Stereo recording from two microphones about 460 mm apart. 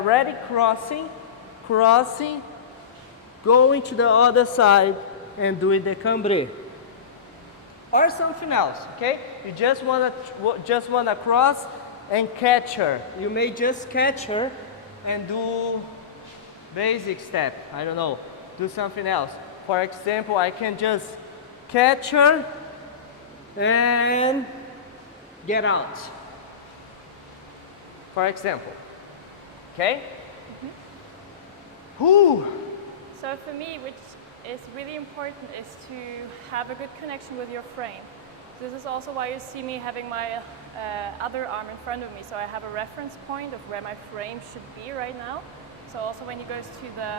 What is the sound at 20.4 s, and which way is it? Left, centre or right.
A man's voice, left.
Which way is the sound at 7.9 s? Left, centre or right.
Centre.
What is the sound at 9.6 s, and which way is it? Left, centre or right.
A man's voice, left.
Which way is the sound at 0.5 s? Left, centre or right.
Left.